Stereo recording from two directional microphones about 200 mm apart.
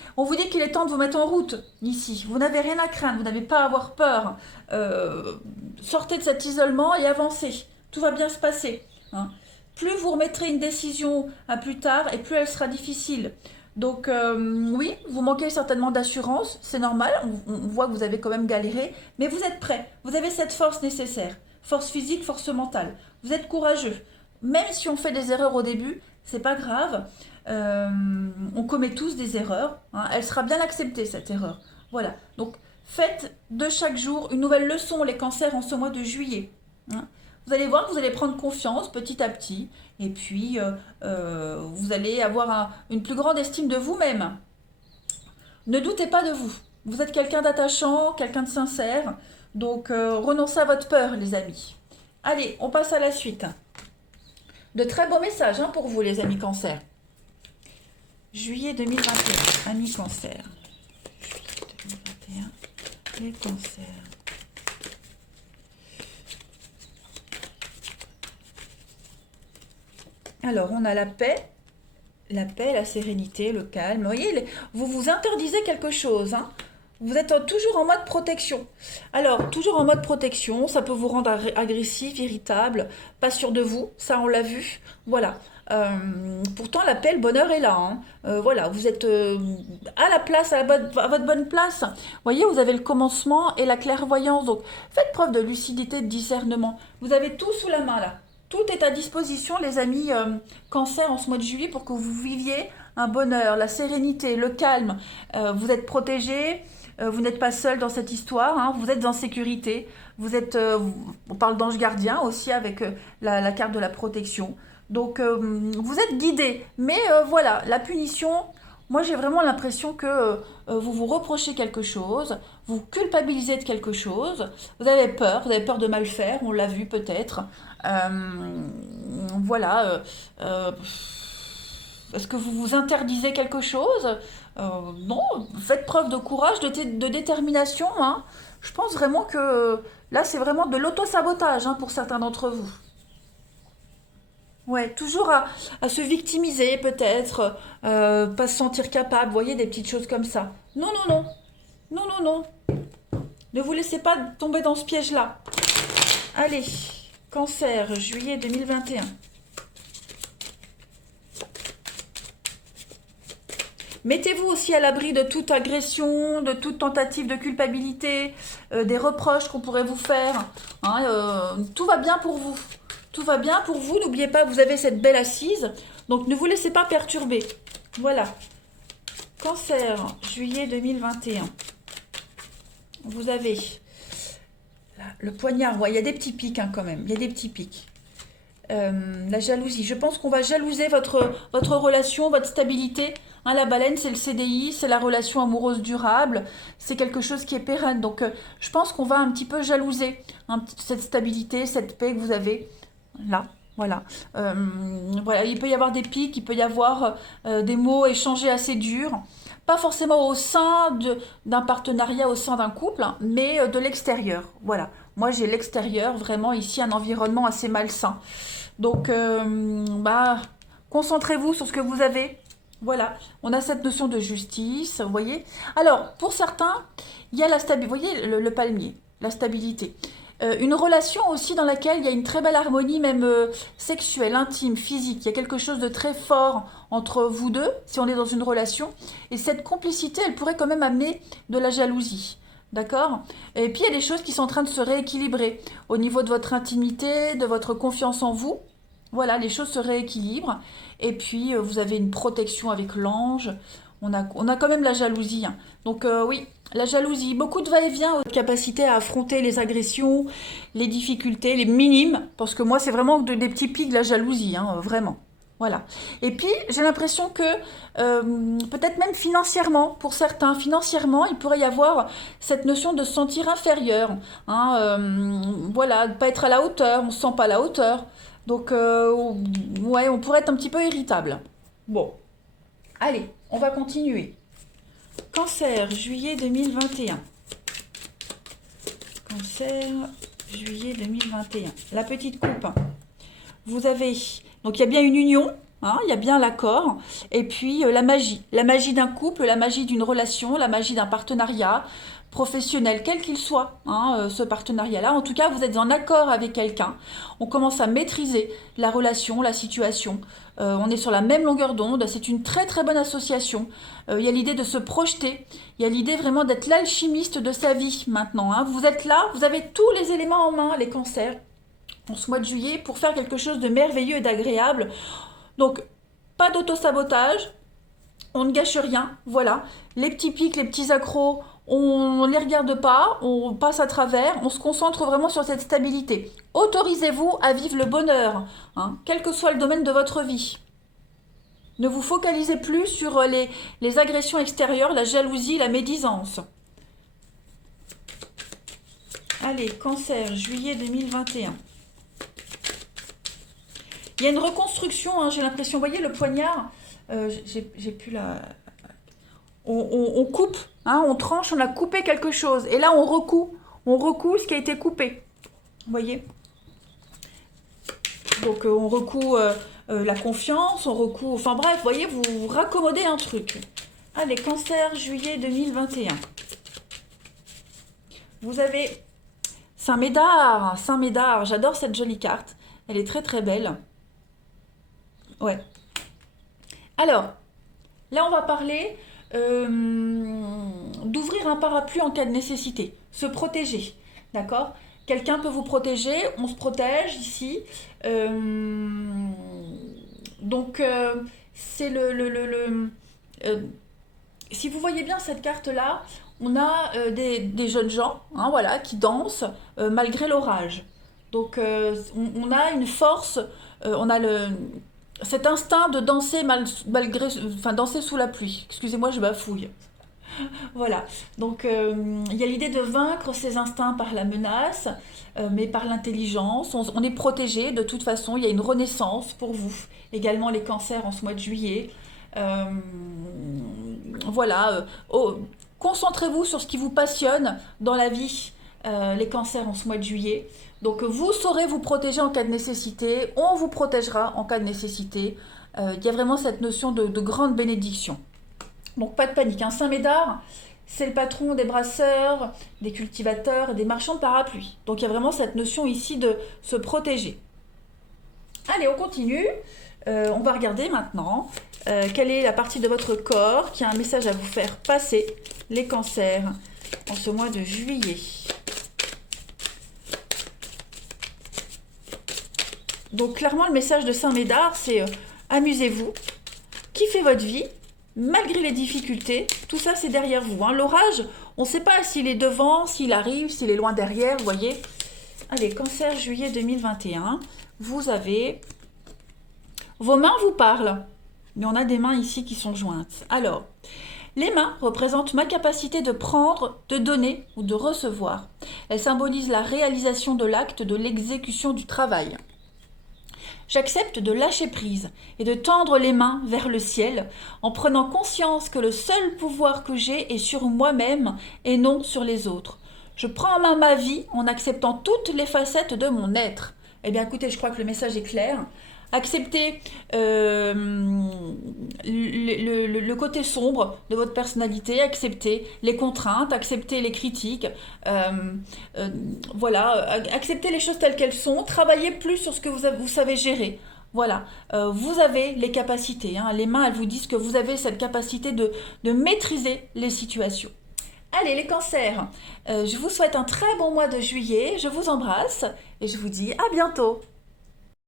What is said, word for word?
On vous dit qu'il est temps de vous mettre en route ici. Vous n'avez rien à craindre, vous n'avez pas à avoir peur. Euh, sortez de cet isolement et avancez. Tout va bien se passer. Hein. Plus vous remettrez une décision à plus tard et plus elle sera difficile. Donc euh, oui, vous manquez certainement d'assurance, c'est normal. On, on voit que vous avez quand même galéré, mais vous êtes prêt. Vous avez cette force nécessaire. Force physique, force mentale. Vous êtes courageux. Même si on fait des erreurs au début, c'est pas grave. Euh, on commet tous des erreurs, hein, elle sera bien acceptée cette erreur. Voilà, donc faites de chaque jour une nouvelle leçon les cancers en ce mois de juillet. Hein. Vous allez voir que vous allez prendre confiance petit à petit et puis euh, euh, vous allez avoir un, une plus grande estime de vous-même. Ne doutez pas de vous, vous êtes quelqu'un d'attachant, quelqu'un de sincère, donc euh, renoncez à votre peur les amis. Allez, on passe à la suite. De très beaux messages hein, pour vous les amis cancer. Juillet deux mille vingt et un, amis cancer. Juillet deux mille vingt et un, les cancers. Alors, on a la paix, la paix, la sérénité, le calme. Vous voyez, vous vous interdisez quelque chose. Hein. Vous êtes toujours en mode protection. Alors, toujours en mode protection, ça peut vous rendre agressif, irritable, pas sûr de vous, ça on l'a vu. Voilà. Euh, pourtant la paix, le bonheur est là. Hein. Euh, voilà, vous êtes euh, à la place, à, la bonne, à votre bonne place. Vous voyez, vous avez le commencement et la clairvoyance. Donc, faites preuve de lucidité, de discernement. Vous avez tout sous la main là. Tout est à disposition, les amis euh, cancer, en ce mois de juillet, pour que vous viviez un bonheur, la sérénité, le calme. Euh, vous êtes protégés, euh, vous n'êtes pas seul dans cette histoire. Hein, vous êtes en sécurité. Vous êtes, euh, on parle d'ange gardien aussi avec euh, la, la carte de la protection. Donc, euh, vous êtes guidés. Mais euh, voilà, la punition, moi j'ai vraiment l'impression que euh, vous vous reprochez quelque chose, vous culpabilisez de quelque chose, vous avez peur, vous avez peur de mal faire, on l'a vu peut-être. Euh, voilà. Euh, euh, est-ce que vous vous interdisez quelque chose? euh, Non, faites preuve de courage, de, de détermination. Hein. Je pense vraiment que là, c'est vraiment de l'auto-sabotage hein, pour certains d'entre vous. Ouais, toujours à, à se victimiser peut-être, euh, pas se sentir capable, vous voyez, des petites choses comme ça. Non, non, non, non, non, non. Ne vous laissez pas tomber dans ce piège-là. Allez, cancer, juillet deux mille vingt et un. Mettez-vous aussi à l'abri de toute agression, de toute tentative de culpabilité, euh, des reproches qu'on pourrait vous faire. Hein, euh, tout va bien pour vous. Tout va bien pour vous, n'oubliez pas, vous avez cette belle assise, donc ne vous laissez pas perturber. Voilà. Cancer, juillet deux mille vingt et un. Vous avez là, le poignard, ouais, il y a des petits pics hein, quand même, il y a des petits pics. Euh, la jalousie, je pense qu'on va jalouser votre, votre relation, votre stabilité. Hein, la baleine, c'est le C D I, c'est la relation amoureuse durable, c'est quelque chose qui est pérenne. Donc, euh, je pense qu'on va un petit peu jalouser hein, cette stabilité, cette paix que vous avez. Là, voilà. Euh, voilà. Il peut y avoir des pics, il peut y avoir euh, des mots échangés assez durs. Pas forcément au sein d'un partenariat, au sein d'un couple, hein, mais euh, de l'extérieur. Voilà. Moi, j'ai l'extérieur, vraiment ici, un environnement assez malsain. Donc, euh, bah, concentrez-vous sur ce que vous avez. Voilà. On a cette notion de justice, vous voyez. Alors, pour certains, il y a la stabilité. Vous voyez, le, le palmier, la stabilité. Euh, une relation aussi dans laquelle il y a une très belle harmonie, même euh, sexuelle, intime, physique. Il y a quelque chose de très fort entre vous deux, si on est dans une relation. Et cette complicité, elle pourrait quand même amener de la jalousie. D'accord? Et puis, il y a des choses qui sont en train de se rééquilibrer. Au niveau de votre intimité, de votre confiance en vous. Voilà, les choses se rééquilibrent. Et puis, euh, vous avez une protection avec l'ange. On a, on a quand même la jalousie. Hein. Donc, euh, oui. La jalousie, beaucoup de va-et-vient, votre capacité à affronter les agressions, les difficultés, les minimes, parce que moi, c'est vraiment de, des petits pics de la jalousie, hein, vraiment. Voilà. Et puis, j'ai l'impression que, euh, peut-être même financièrement, pour certains, financièrement, il pourrait y avoir cette notion de se sentir inférieur. Hein, euh, voilà, de ne pas être à la hauteur, on ne se sent pas à la hauteur. Donc, euh, ouais, on pourrait être un petit peu irritable. Bon. Allez, on va continuer. Cancer, juillet deux mille vingt et un. Cancer, juillet deux mille vingt et un. La petite coupe. Vous avez... Donc, il y a bien une union. Hein, il y a bien l'accord. Et puis, euh, la magie. La magie d'un couple, la magie d'une relation, la magie d'un partenariat professionnel, quel qu'il soit, hein, euh, ce partenariat-là. En tout cas, vous êtes en accord avec quelqu'un. On commence à maîtriser la relation, la situation. Euh, on est sur la même longueur d'onde. C'est une très, très bonne association. Euh, il y a l'idée de se projeter. Il y a l'idée vraiment d'être l'alchimiste de sa vie maintenant. Hein. Vous êtes là, vous avez tous les éléments en main, les cancers, en ce mois de juillet, pour faire quelque chose de merveilleux et d'agréable. Donc, pas d'auto-sabotage. On ne gâche rien. Voilà. Les petits pics, les petits accros, on ne les regarde pas, on passe à travers, on se concentre vraiment sur cette stabilité. Autorisez-vous à vivre le bonheur, hein, quel que soit le domaine de votre vie. Ne vous focalisez plus sur les, les agressions extérieures, la jalousie, la médisance. Allez, Cancer, juillet deux mille vingt et un. Il y a une reconstruction, hein, j'ai l'impression, vous voyez le poignard, euh, j'ai plus la... On, on, on coupe, hein, on tranche, on a coupé quelque chose. Et là, on recoue. On recoue ce qui a été coupé. Vous voyez? Donc, euh, on recoue euh, euh, la confiance, on recoue... Enfin bref, vous voyez, vous, vous raccommodez un truc. Allez, Cancer, juillet deux mille vingt et un. Vous avez Saint-Médard. Saint-Médard, j'adore cette jolie carte. Elle est très, très belle. Ouais. Alors, là, on va parler... Euh, d'ouvrir un parapluie en cas de nécessité, se protéger, d'accord? Quelqu'un peut vous protéger, on se protège ici. Euh, donc, euh, c'est le... le, le, le euh, si vous voyez bien cette carte-là, on a euh, des, des jeunes gens, hein, voilà, qui dansent euh, malgré l'orage. Donc, euh, on, on a une force, euh, on a le... cet instinct de danser mal, malgré, enfin danser sous la pluie. Excusez-moi, je bafouille. Voilà. Donc, euh, il y a l'idée de vaincre ses instincts par la menace, euh, mais par l'intelligence. On, on est protégé de toute façon. Il y a une renaissance pour vous. Également les cancers en ce mois de juillet. Euh, voilà. Euh, oh, concentrez-vous sur ce qui vous passionne dans la vie, euh, les cancers en ce mois de juillet. Donc, vous saurez vous protéger en cas de nécessité. On vous protégera en cas de nécessité. Euh, il y a vraiment cette notion de, de grande bénédiction. Donc, pas de panique. Hein. Saint-Médard, c'est le patron des brasseurs, des cultivateurs et des marchands de parapluies. Donc, il y a vraiment cette notion ici de se protéger. Allez, on continue. Euh, on va regarder maintenant euh, quelle est la partie de votre corps qui a un message à vous faire passer, les cancers, en ce mois de juillet. Donc, clairement, le message de Saint-Médard, c'est euh, amusez-vous, kiffez votre vie, malgré les difficultés, tout ça, c'est derrière vous. Hein. L'orage, on ne sait pas s'il est devant, s'il arrive, s'il est loin derrière, vous voyez. Allez, Cancer, juillet deux mille vingt et un, vous avez... Vos mains vous parlent, mais on a des mains ici qui sont jointes. Alors, les mains représentent ma capacité de prendre, de donner ou de recevoir. Elles symbolisent la réalisation de l'acte, de l'exécution du travail. J'accepte de lâcher prise et de tendre les mains vers le ciel en prenant conscience que le seul pouvoir que j'ai est sur moi-même et non sur les autres. Je prends en main ma vie en acceptant toutes les facettes de mon être. Eh bien, écoutez, je crois que le message est clair. Acceptez euh, le, le, le côté sombre de votre personnalité, acceptez les contraintes, acceptez les critiques, euh, euh, voilà, acceptez les choses telles qu'elles sont, travaillez plus sur ce que vous, avez, vous savez gérer. Voilà, euh, vous avez les capacités, hein. Les mains, elles vous disent que vous avez cette capacité de, de maîtriser les situations. Allez, les cancers, euh, je vous souhaite un très bon mois de juillet, je vous embrasse et je vous dis à bientôt.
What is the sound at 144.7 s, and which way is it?
A woman's voice, 10° left (ahead or behind).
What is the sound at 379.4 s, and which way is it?
Speech, 30° left (ahead or behind).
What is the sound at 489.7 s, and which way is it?
Speech, 35° left (ahead or behind).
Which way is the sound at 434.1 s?
25° left (ahead or behind).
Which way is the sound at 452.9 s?
40° left (ahead or behind).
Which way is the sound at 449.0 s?
40° left (ahead or behind).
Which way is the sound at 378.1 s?
35° left (ahead or behind).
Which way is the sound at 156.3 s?
40° left (ahead or behind).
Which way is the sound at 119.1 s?
10° left (ahead or behind).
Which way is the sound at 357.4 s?
45° left (ahead or behind).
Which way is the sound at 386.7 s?
35° left (ahead or behind).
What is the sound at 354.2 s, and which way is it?
Speech, 30° left (ahead or behind).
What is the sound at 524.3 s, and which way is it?
A woman's voice, 30° left (ahead or behind).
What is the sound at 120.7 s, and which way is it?
Speech, 30° left (ahead or behind).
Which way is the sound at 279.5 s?
15° left (ahead or behind).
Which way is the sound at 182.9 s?
30° left (ahead or behind).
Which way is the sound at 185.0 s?
50° left (ahead or behind).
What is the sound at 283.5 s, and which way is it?
Speech, 45° left (ahead or behind).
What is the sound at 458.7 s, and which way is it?
A woman's voice, 40° left (ahead or behind).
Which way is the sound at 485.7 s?
45° left (ahead or behind).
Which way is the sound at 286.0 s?
35° left (ahead or behind).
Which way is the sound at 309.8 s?
25° left (ahead or behind).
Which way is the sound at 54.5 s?
50° left (ahead or behind).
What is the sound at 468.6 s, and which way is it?
Camera, 25° left (ahead or behind).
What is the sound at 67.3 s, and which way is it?
Shuffling cards, 35° left (ahead or behind).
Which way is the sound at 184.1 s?
50° left (ahead or behind).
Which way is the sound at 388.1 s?
35° left (ahead or behind).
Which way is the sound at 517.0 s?
35° left (ahead or behind).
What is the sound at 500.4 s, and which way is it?
A woman's voice, 25° left (ahead or behind).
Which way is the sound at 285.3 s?
35° left (ahead or behind).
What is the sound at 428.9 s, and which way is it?
A woman's voice, 25° left (ahead or behind).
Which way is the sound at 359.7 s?
30° left (ahead or behind).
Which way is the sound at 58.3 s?
40° left (ahead or behind).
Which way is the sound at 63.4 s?
35° left (ahead or behind).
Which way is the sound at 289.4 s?
35° left (ahead or behind).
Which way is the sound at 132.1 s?
25° left (ahead or behind).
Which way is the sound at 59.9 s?
40° left (ahead or behind).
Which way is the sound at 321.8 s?
25° left (ahead or behind).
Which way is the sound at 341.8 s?
25° left (ahead or behind).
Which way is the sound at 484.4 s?
25° left (ahead or behind).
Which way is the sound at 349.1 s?
30° left (ahead or behind).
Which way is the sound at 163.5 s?
35° left (ahead or behind).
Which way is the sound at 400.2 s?
40° left (ahead or behind).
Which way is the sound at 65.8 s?
35° left (ahead or behind).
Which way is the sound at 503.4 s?
30° left (ahead or behind).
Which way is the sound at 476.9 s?
40° left (ahead or behind).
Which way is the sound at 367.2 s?
35° left (ahead or behind).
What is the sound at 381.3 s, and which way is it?
A woman's voice, 30° left (ahead or behind).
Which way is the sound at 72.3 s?
40° left (ahead or behind).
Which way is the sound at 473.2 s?
40° left (ahead or behind).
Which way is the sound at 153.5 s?
40° left (ahead or behind).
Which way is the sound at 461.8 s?
40° left (ahead or behind).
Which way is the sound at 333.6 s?
20° left (ahead or behind).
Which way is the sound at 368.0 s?
35° left (ahead or behind).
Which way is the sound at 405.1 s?
40° left (ahead or behind).